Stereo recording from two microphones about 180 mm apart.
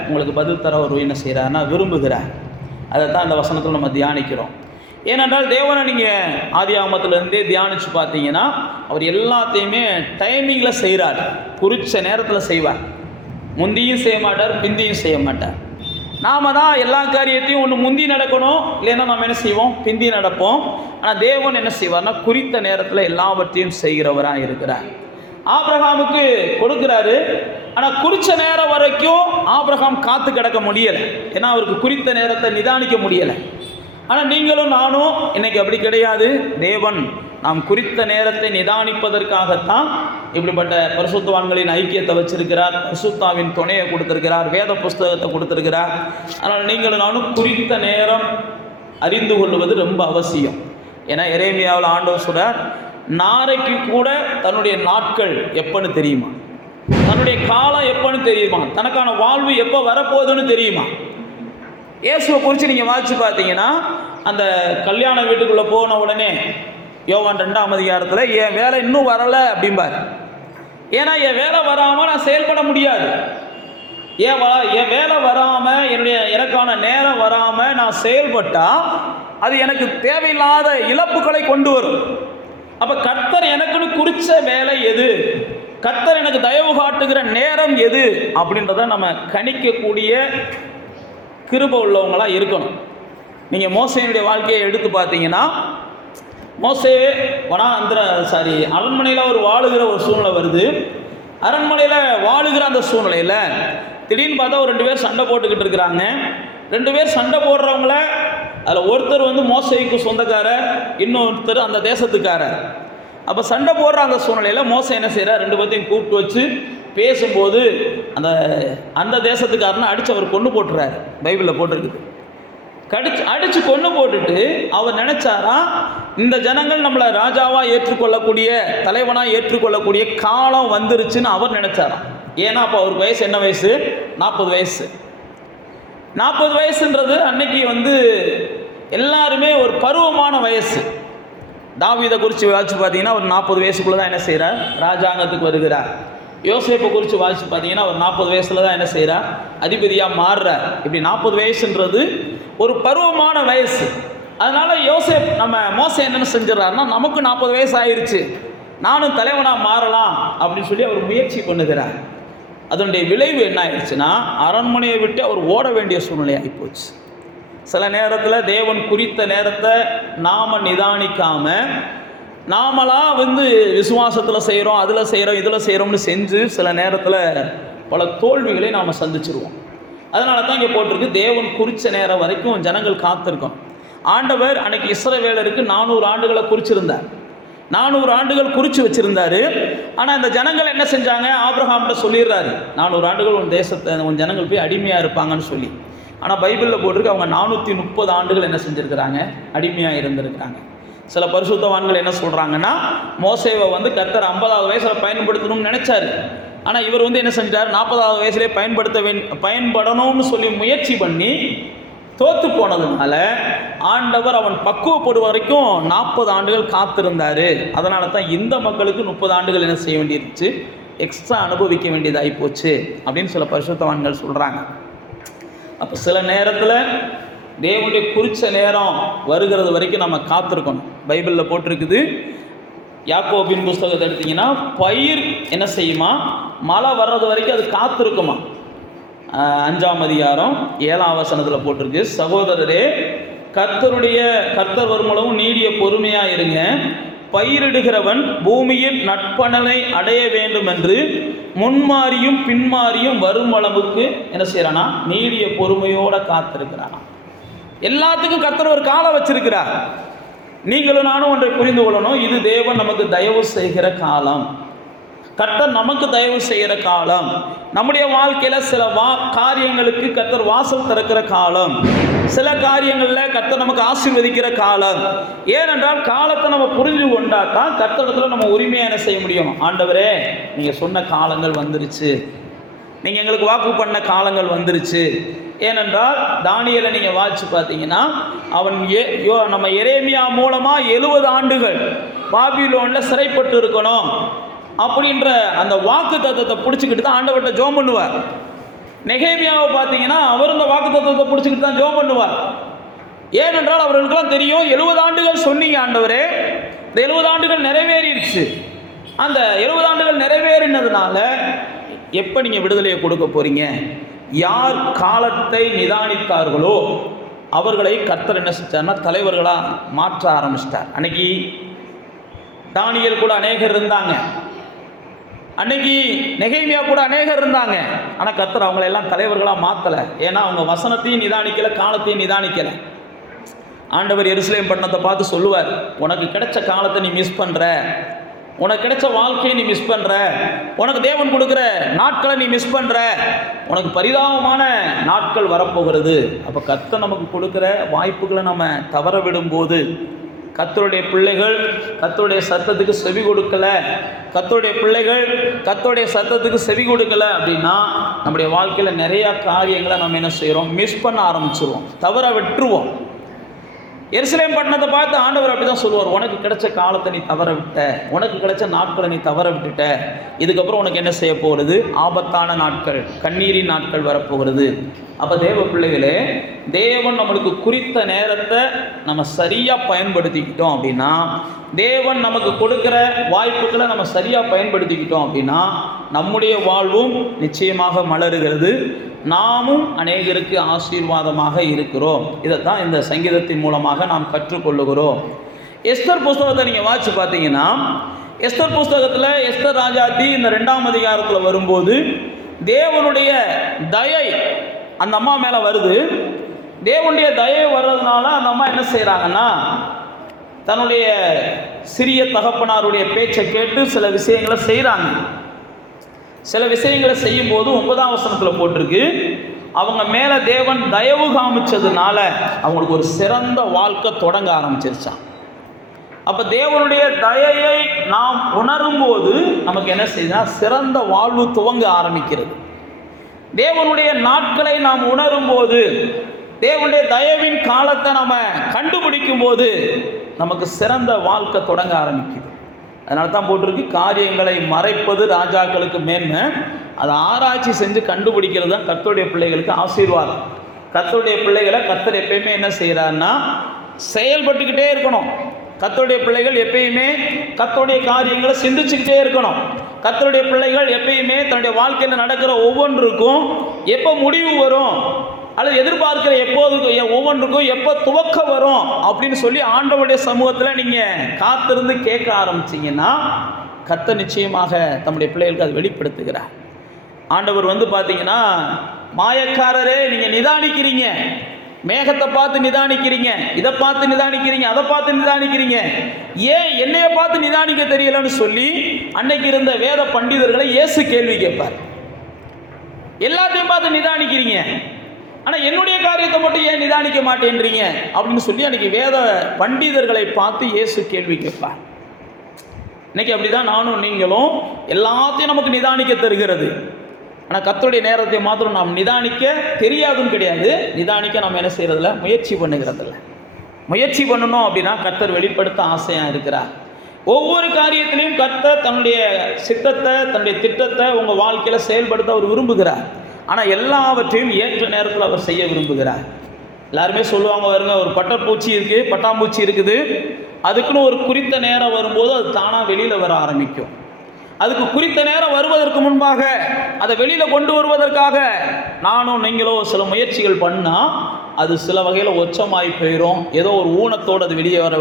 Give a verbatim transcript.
உங்களுக்கு பதில் தர ஒரு என்ன செய்கிறாருன்னா விரும்புகிறார். அதை தான் அந்த வசனத்தில் நம்ம தியானிக்கிறோம். ஏனென்றால் தேவனை நீங்கள் ஆதி ஆகமத்திலேருந்தே தியானித்து பார்த்தீங்கன்னா அவர் எல்லாத்தையுமே டைமிங்கில் செய்கிறார், குறித்த நேரத்தில் செய்வார். முந்தியும் செய்ய மாட்டார், பிந்தியும் செய்ய மாட்டார். நாம் தான் எல்லா காரியத்தையும் ஒன்று முந்தி நடக்கணும், இல்லைன்னா நம்ம என்ன செய்வோம், பிந்தி நடப்போம். ஆனால் தேவன் என்ன செய்வார்னா குறித்த நேரத்தில் எல்லாவற்றையும் செய்கிறவராக இருக்கிறார். ஆபிரகாமுக்கு கொடுக்குறாரு, ஆனால் குறித்த நேரம் வரைக்கும் ஆபிரகாம் காத்து கிடக்க முடியலை. ஏன்னா அவருக்கு குறித்த நேரத்தை நிதானிக்க முடியலை. ஆனால் நீங்களும் நானும் இன்னைக்கு அப்படி கிடையாது. தேவன் நாம் குறித்த நேரத்தை நிதானிப்பதற்காகத்தான் இப்படிப்பட்ட பரிசுத்தவான்களின் ஐக்கியத்தை வச்சிருக்கிறார், பரிசுத்தாவின் துணையை கொடுத்திருக்கிறார், வேத புஸ்தகத்தை கொடுத்திருக்கிறார். அதனால் நீங்களும் நானும் குறித்த நேரம் அறிந்து கொள்வது ரொம்ப அவசியம். ஏன்னா எரேமியாவில் ஆண்டவர் சொல்றார், நாரைக்கு கூட தன்னுடைய நாட்கள் எப்பன்னு தெரியுமா, தன்னுடைய காலம் எப்பன்னு தெரியுமா, தனக்கான வாழ்வு எப்போ வரப்போகுதுன்னு தெரியுமா. இயேசுவை குறித்து நீங்கள் வாசித்து பார்த்தீங்கன்னா அந்த கல்யாண வீட்டுக்குள்ளே போன உடனே யோவான் ரெண்டாம் அதிகாரத்தில் என் வேலை இன்னும் வரலை அப்படிம்பார். ஏன்னா என் வேலை வராமல் நான் செயல்பட முடியாது. ஏன் வ என் வேலை வராமல் என்னுடைய எனக்கான நேரம் வராமல் நான் செயல்பட்டால் அது எனக்கு தேவையில்லாத இழப்புகளை கொண்டு வரும். அப்போ கர்த்தர் எனக்குன்னு குறித்த வேலை எது, கர்த்தர் எனக்கு தயவு காட்டுகிற நேரம் எது அப்படின்றத நம்ம கணிக்கக்கூடிய கிருபை உள்ளவங்களாக இருக்கணும். நீங்கள் மோசேயுடைய வாழ்க்கையை எடுத்து பார்த்தீங்கன்னா மோசே வனா அந்த சாரி அரண்மனையில் ஒரு வாழுகிற ஒரு சூழ்நிலை வருது. அரண்மனையில் வாழுகிற அந்த சூழ்நிலையில் திடீர்னு பார்த்தா ஒரு ரெண்டு பேர் சண்டை போட்டுக்கிட்டு இருக்கிறாங்க. ரெண்டு பேர் சண்டை போடுறவங்கள அதில் ஒருத்தர் வந்து மோசேக்கு சொந்தக்காரர், இன்னொருத்தர் அந்த தேசத்துக்காரர். அப்போ சண்டை போடுற அந்த சூழ்நிலையில் மோசே என்ன செய்கிறார், ரெண்டு பேர்த்தையும் கூப்பிட்டு வச்சு பேசும்போது அந்த அந்த தேசத்துக்காரனை அடித்து அவர் கொண்டு போட்டுறாரு. பைபிளில் போட்டிருக்குது. கடிச்சு அடித்து கொண்டு போட்டுட்டு அவர் நினச்சாரா, இந்த ஜனங்கள் நம்மளை ராஜாவாக ஏற்றுக்கொள்ளக்கூடிய தலைவனாக ஏற்றுக்கொள்ளக்கூடிய காலம் வந்துருச்சுன்னு அவர் நினச்சாராம். ஏன்னா அப்போ அவருக்கு வயசு என்ன வயசு, நாற்பது வயசு. நாற்பது வயசுன்றது அன்னைக்கு வந்து எல்லாருமே ஒரு பருவமான வயசு. தாவீதை குறித்து வாசித்து பார்த்தீங்கன்னா ஒரு நாற்பது வயசுக்குள்ளே தான் என்ன செய்கிறார், ராஜாங்கத்துக்கு வருகிறார். யோசேப்பை குறித்து வாசித்து பார்த்தீங்கன்னா ஒரு நாற்பது வயசில் தான் என்ன செய்கிறார், அதிபதியாக மாறுறார். இப்படி நாற்பது வயசுன்றது ஒரு பருவமான வயசு. அதனால் யோசேப் நம்ம மோசே என்னென்ன செஞ்சிடறாருன்னா, நமக்கு நாற்பது வயசு ஆயிடுச்சு, நானும் தலைவனாக மாறலாம் அப்படின்னு சொல்லி அவர் முயற்சி பண்ணுகிறார். அதனுடைய விளைவு என்ன ஆயிடுச்சுன்னா, அரண்மனையை விட்டு அவர் ஓட வேண்டிய சூழ்நிலை ஆகிப்போச்சு. சில நேரத்தில் தேவன் குறித்த நேரத்தை நாம் நிதானிக்காமல் நாமளாக வந்து விசுவாசத்தில் செய்கிறோம், அதில் செய்கிறோம், இதில் செய்கிறோம்னு செஞ்சு சில நேரத்தில் பல தோல்விகளை நாம் சந்திச்சிருவோம். அதனால தான் இங்கே போட்டிருக்கு, தேவன் குறித்த நேரம் வரைக்கும் ஜனங்கள் காத்திருக்கோம். ஆண்டவர் அன்னைக்கு இஸ்ரவேலருக்கு நானூறு ஆண்டுகளை குறிச்சிருந்தார், நானூறு ஆண்டுகள் குறித்து வச்சுருந்தார். ஆனால் இந்த ஜனங்கள் என்ன செஞ்சாங்க, ஆபிரகாம்கிட்ட சொல்லிடுறாரு, நானூறு ஆண்டுகள் உன் தேசத்தை உன் ஜனங்கள் போய் அடிமையாக இருப்பாங்கன்னு சொல்லி. ஆனால் பைபிளில் போட்டிருக்கு அவங்க நானூற்றி முப்பது ஆண்டுகள் என்ன செஞ்சுருக்கிறாங்க, அடிமையாக இருந்திருக்கிறாங்க. சில பரிசுத்தவான்கள் என்ன சொல்கிறாங்கன்னா, மோசேவை வந்து கர்த்தர் ஐம்பதாவது வயசில் பயன்படுத்தணும்னு நினச்சாரு. ஆனால் இவர் வந்து என்ன செஞ்சிட்டார், நாற்பதாவது வயசுலேயே பயன்படுத்த வே பயன்படணும்னு சொல்லி முயற்சி பண்ணி தோற்று போனதுனால ஆண்டவர் அவன் பக்குவப்படும் வரைக்கும் நாற்பது ஆண்டுகள் காத்திருந்தார். அதனால தான் இந்த மக்களுக்கு முப்பது ஆண்டுகள் என்ன செய்ய வேண்டியிருச்சு, எக்ஸ்ட்ரா அனுபவிக்க வேண்டியதாகி போச்சு அப்படின்னு சில பரிசுத்தவான்கள் சொல்கிறாங்க. அப்போ சில நேரத்தில் தேவனுடைய குறித்த நேரம் வருகிறது வரைக்கும் நம்ம காத்திருக்கணும். பைபிளில் போட்டிருக்குது, யாக்கோபின் புஸ்தகத்தை எடுத்திங்கன்னா பயிர் என்ன செய்யுமா, மழை வர்றது வரைக்கும் அது காத்திருக்குமா. அஞ்சாம் அதிகாரம் ஏழாம் வசனத்தில் போட்டிருக்கு, சகோதரரே கர்த்தருடைய கர்த்தர் வருமளவும் நீடிய பொறுமையாக இருங்க, பயிரிடுகிறவன் பூமியில் நட்பணலை அடைய வேண்டும் என்று முன்மாறியும் பின்மாறியும் வரும் அளவுக்கு என்ன செய்யறானா, நீடிய பொறுமையோடு காத்திருக்கிறானா. எல்லாத்துக்கும் கர்த்தர் ஒரு காலம் வச்சிருக்கிறார். நீங்களும் நானும் ஒன்றை புரிந்து கொள்ளணும், இது தேவன் நமக்கு தயவு செய்கிற காலம், கர்த்தர் நமக்கு தயவு செய்கிற காலம். நம்முடைய வாழ்க்கையில் சில வா காரியங்களுக்கு கர்த்தர் வாசல் திறக்கிற காலம், சில காரியங்களில் கர்த்தர் நமக்கு ஆசீர்வதிக்கிற காலம். ஏனென்றால் காலத்தை நம்ம புரிஞ்சு கொண்டா தான் கர்த்தரிடத்தில் நம்ம உரிமையாக என்ன செய்ய முடியும், ஆண்டவரே நீங்கள் சொன்ன காலங்கள் வந்துருச்சு, நீங்கள் எங்களுக்கு வாக்கு பண்ண காலங்கள் வந்துருச்சு. ஏனென்றால் தானியேலை நீங்கள் வாசித்து பார்த்தீங்கன்னா அவன் ஏ யோ நம்ம எரேமியா மூலமாக எழுபது ஆண்டுகள் பாபிலோனில் சிறைப்பட்டு இருக்கணும் அப்படின்ற அந்த வாக்கு தத்துவத்தை பிடிச்சிக்கிட்டு தான் ஆண்டவர்கிட்ட ஜெபம் பண்ணுவார். நெகேமியாவை பார்த்தீங்கன்னா அவர் இந்த வாக்கு தத்துவத்தை பிடிச்சிக்கிட்டு தான் ஜெபம் பண்ணுவார். ஏனென்றால் அவர்களுக்கெல்லாம் தெரியும், எழுபது ஆண்டுகள் சொன்னீங்க ஆண்டவரே, இந்த எழுபது ஆண்டுகள் நிறைவேறிடுச்சு. அந்த எழுபது ஆண்டுகள் நிறைவேறினதுனால எப்போ நீங்கள் விடுதலையை கொடுக்க போகிறீங்க? யார் காலத்தை நிதானித்தார்களோ அவர்களை கர்த்தர் என்ன செஞ்சார்னா தலைவர்களாக மாற்ற ஆரம்பிச்சிட்டார். அன்னைக்கு தானியேல் கூட அநேகர் இருந்தாங்க, அன்னைக்கு நெகேமியா கூட அநேகர் இருந்தாங்க. ஆனால் கர்த்தர் அவங்களெல்லாம் தலைவர்களாக மாற்றலை. ஏன்னா அவங்க வசனத்தையும் நிதானிக்கலை, காலத்தையும் நிதானிக்கலை. ஆண்டவர் எருசலேம் பட்டணத்தை பார்த்து சொல்லுவார், உனக்கு கிடைச்ச காலத்தை நீ மிஸ் பண்ணுற, உனக்கு கிடைச்ச வாழ்க்கையை நீ மிஸ் பண்ணுற, உனக்கு தேவன் கொடுக்குற நாட்களை நீ மிஸ் பண்ணுற, உனக்கு பரிதாபமான நாட்கள் வரப்போகிறது. அப்போ கர்த்தர் நமக்கு கொடுக்குற வாய்ப்புகளை நம்ம தவற விடும்போது, கர்த்தருடைய பிள்ளைகள் கர்த்தருடைய சத்தத்துக்கு செவி கொடுக்கலை, கர்த்தருடைய பிள்ளைகள் கர்த்தருடைய சத்தத்துக்கு செவி கொடுக்கலை அப்படின்னா நம்முடைய வாழ்க்கையில் நிறையா காரியங்களை நம்ம என்ன செய்கிறோம்? மிஸ் பண்ண ஆரம்பிச்சிருவோம், தவற விட்டுருவோம். எருசலேம் பட்டணத்தை பார்த்து ஆண்டவர் அப்படி தான் சொல்லுவார், உனக்கு கிடைச்ச காலத்தை நீ தவற விட்ட, உனக்கு கிடைச்ச நாட்களை நீ தவற விட்டுட்ட, இதுக்கப்புறம் உனக்கு என்ன செய்ய போகிறது? ஆபத்தான நாட்கள், கண்ணீரின் நாட்கள் வரப்போகிறது. அப்போ தேவ பிள்ளைகளே, தேவன் நம்மளுக்கு குறித்த நேரத்தை நம்ம சரியாக பயன்படுத்திக்கிட்டோம் அப்படின்னா, தேவன் நமக்கு கொடுக்குற வாய்ப்புகளை நம்ம சரியாக பயன்படுத்திக்கிட்டோம் அப்படின்னா நம்முடைய வாழ்வும் நிச்சயமாக மலருகிறது, நாமும் அநேகருக்கு ஆசீர்வாதமாக இருக்கிறோம். இதைத்தான் இந்த சங்கீதத்தின் மூலமாக நாம் கற்றுக்கொள்ளுகிறோம். எஸ்தர் புஸ்தகத்தை நீங்கள் வாசித்து பார்த்தீங்கன்னா, எஸ்தர் புஸ்தகத்தில் எஸ்தர் ராஜாத்தி இந்த ரெண்டாம் அதிகாரத்தில் வரும்போது தேவனுடைய தயை அந்த அம்மா மேலே வருது. தேவனுடைய தயை வர்றதுனால அந்த அம்மா என்ன செய்கிறாங்கன்னா, தன்னுடைய சிறிய தகப்பனாருடைய பேச்சை கேட்டு சில விஷயங்களை செய்கிறாங்க. சில விஷயங்களை செய்யும்போது ஒன்பதாம் வசனத்தில் போட்டிருக்கு, அவங்க மேலே தேவன் தயவு காமிச்சதுனால அவங்களுக்கு ஒரு சிறந்த வாழ்க்கை தொடங்க ஆரம்பிச்சிருச்சான். அப்போ தேவனுடைய தயையை நாம் உணரும்போது நமக்கு என்ன செய்யுதுன்னா சிறந்த வாழ்வு துவங்க ஆரம்பிக்கிறது. தேவனுடைய நாட்களை நாம் உணரும்போது, தேவனுடைய தயவின் காலத்தை நம்ம கண்டுபிடிக்கும் போது நமக்கு சிறந்த வாழ்க்கை தொடங்க ஆரம்பிக்குது. அதனால தான் போட்டிருக்கு, காரியங்களை மறைப்பது ராஜாக்களுக்கு மேன்மை, அதை ஆராய்ச்சி செஞ்சு கண்டுபிடிக்கிறது தான் கர்த்தருடைய பிள்ளைகளுக்கு ஆசீர்வாதம். கர்த்தருடைய பிள்ளைகளை கர்த்தர் எப்பயுமே என்ன செய்கிறாருன்னா செயல்பட்டுக்கிட்டே இருக்கணும். கர்த்தருடைய பிள்ளைகள் எப்பயுமே கர்த்தருடைய காரியங்களை சிந்திச்சுக்கிட்டே இருக்கணும். கர்த்தருடைய பிள்ளைகள் எப்பயுமே தன்னுடைய வாழ்க்கையில் நடக்கிற ஒவ்வொன்றுக்கும் எப்போ முடிவு வரும், அல்லது எதிர்பார்க்கிற எப்போது ஒவ்வொன்றுக்கும் எப்போ துவக்க வரும் அப்படின்னு சொல்லி ஆண்டவருடைய சமூகத்தில் நீங்கள் காத்திருந்து கேட்க ஆரம்பிச்சிங்கன்னா கர்த்தர் நிச்சயமாக தம்முடைய பிள்ளைகளுக்கு அது வெளிப்படுத்துகிறார். ஆண்டவர் வந்து பார்த்தீங்கன்னா, மாயக்காரரே நீங்கள் நிதானிக்கிறீங்க, மேகத்தை பார்த்து நிதானிக்கிறீங்க, இதை பார்த்து நிதானிக்கிறீங்க, அதை பார்த்து நிதானிக்கிறீங்க, ஏன் என்னைய பார்த்து நிதானிக்க தெரியலன்னு சொல்லி அன்னைக்கு இருந்த வேத பண்டிதர்களை இயேசு கேள்வி கேட்பார். எல்லாத்தையும் பார்த்து நிதானிக்கிறீங்க, ஆனால் என்னுடைய காரியத்தை மட்டும் ஏன் நிதானிக்க மாட்டேன்றீங்க அப்படின்னு சொல்லி அன்றைக்கி வேத பண்டிதர்களை பார்த்து இயேசு கேள்வி கேட்பார். இன்றைக்கி அப்படி தான் நானும் நீங்களும் எல்லாத்தையும் நமக்கு நிதானிக்க தருகிறது, ஆனால் கர்த்தருடைய நேரத்தை மாத்திரம் நாம் நிதானிக்க தெரியாதுன்னு கிடையாது, நிதானிக்க நம்ம என்ன செய்கிறதில்ல, முயற்சி பண்ணுகிறதில்ல. முயற்சி பண்ணணும் அப்படின்னா கர்த்தர் வெளிப்படுத்த ஆசையாக இருக்கிறார். ஒவ்வொரு காரியத்திலையும் கர்த்தர் தன்னுடைய சித்தத்தை தன்னுடைய திட்டத்தை உங்கள் வாழ்க்கையில் செயல்படுத்த அவர் விரும்புகிறார். ஆனால் எல்லாவற்றையும் ஏற்ற நேரத்தில் அவர் செய்ய விரும்புகிறார். எல்லாருமே சொல்லுவாங்க, வருங்க ஒரு பட்டாம்பூச்சி இருக்குது, பட்டாம்பூச்சி இருக்குது, அதுக்குன்னு ஒரு குறித்த நேரம் வரும்போது அது தானாக வெளியில் வர ஆரம்பிக்கும். அதுக்கு குறித்த நேரம் வருவதற்கு முன்பாக அதை வெளியில் கொண்டு வருவதற்காக நானும் நீங்களோ சில முயற்சிகள் பண்ணால் அது சில வகையில் ஒச்சமாகி போயிடும், ஏதோ ஒரு ஊனத்தோடு அது வெளியே வர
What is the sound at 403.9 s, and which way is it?
A man's voice, 25° left (ahead or behind).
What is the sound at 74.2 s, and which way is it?
A man's voice, 30° left (ahead or behind).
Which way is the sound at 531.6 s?
40° left (ahead or behind).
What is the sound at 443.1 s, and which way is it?
A man's voice, 10° left (ahead or behind).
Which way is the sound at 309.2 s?
25° left (ahead or behind).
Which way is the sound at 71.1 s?
25° left (ahead or behind).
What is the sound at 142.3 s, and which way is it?
A man's voice, 20° left (ahead or behind).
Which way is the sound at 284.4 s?
20° left (ahead or behind).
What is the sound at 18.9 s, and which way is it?
A man's voice, 25° left (ahead or behind).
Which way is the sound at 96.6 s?
25° left (ahead or behind).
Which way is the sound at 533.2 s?
25° left (ahead or behind).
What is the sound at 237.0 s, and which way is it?
A man's voice, 20° left (ahead or behind).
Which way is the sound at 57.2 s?
30° left (ahead or behind).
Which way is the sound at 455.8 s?
20° left (ahead or behind).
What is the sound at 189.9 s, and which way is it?
A man's voice, 20° left (ahead or behind).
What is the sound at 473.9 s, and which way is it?
A man's voice, 20° left (ahead or behind).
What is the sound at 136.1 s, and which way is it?
A man's voice, 20° left (ahead or behind).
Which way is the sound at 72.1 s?
40° left (ahead or behind).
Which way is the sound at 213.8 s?
25° left (ahead or behind).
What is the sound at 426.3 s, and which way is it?
A man's voice, 20° left (ahead or behind).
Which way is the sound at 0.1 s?
25° left (ahead or behind).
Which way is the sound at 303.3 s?
25° left (ahead or behind).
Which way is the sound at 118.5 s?
25° left (ahead or behind).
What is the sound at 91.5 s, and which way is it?
A man's voice, 30° left (ahead or behind).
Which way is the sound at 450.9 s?
20° left (ahead or behind).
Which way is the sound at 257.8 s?
25° left (ahead or behind).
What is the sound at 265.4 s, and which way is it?
A man's voice, 25° left (ahead or behind).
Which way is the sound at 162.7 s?
25° left (ahead or behind).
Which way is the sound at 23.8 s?
15° left (ahead or behind).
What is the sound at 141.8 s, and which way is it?
A man's voice, 25° left (ahead or behind).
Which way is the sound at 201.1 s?
25° left (ahead or behind).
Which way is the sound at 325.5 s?
25° left (ahead or behind).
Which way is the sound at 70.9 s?
20° left (ahead or behind).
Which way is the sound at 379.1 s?
25° left (ahead or behind).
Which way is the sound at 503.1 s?
25° left (ahead or behind).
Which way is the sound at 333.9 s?
25° left (ahead or behind).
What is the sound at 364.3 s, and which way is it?
A man's voice, 20° left (ahead or behind).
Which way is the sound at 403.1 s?
25° left (ahead or behind).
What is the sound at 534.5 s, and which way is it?
A man's voice, 20° left (ahead or behind).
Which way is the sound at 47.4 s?
30° left (ahead or behind).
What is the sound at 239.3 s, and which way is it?
A man's voice, 20° left (ahead or behind).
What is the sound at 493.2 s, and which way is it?
A man's voice, 20° left (ahead or behind).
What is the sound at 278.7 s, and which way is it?
A man's voice, 25° left (ahead or behind).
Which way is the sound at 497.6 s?
15° left (ahead or behind).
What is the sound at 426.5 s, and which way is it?
A man's voice, 15° left (ahead or behind).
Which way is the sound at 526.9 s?
20° left (ahead or behind).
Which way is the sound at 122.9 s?
25° left (ahead or behind).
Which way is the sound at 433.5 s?
15° left (ahead or behind).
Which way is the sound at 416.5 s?
20° left (ahead or behind).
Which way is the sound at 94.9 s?
15° left (ahead or behind).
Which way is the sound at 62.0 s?
15° left (ahead or behind).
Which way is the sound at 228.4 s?
25° left (ahead or behind).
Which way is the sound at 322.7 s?
25° left (ahead or behind).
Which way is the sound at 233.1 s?
30° left (ahead or behind).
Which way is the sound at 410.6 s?
20° left (ahead or behind).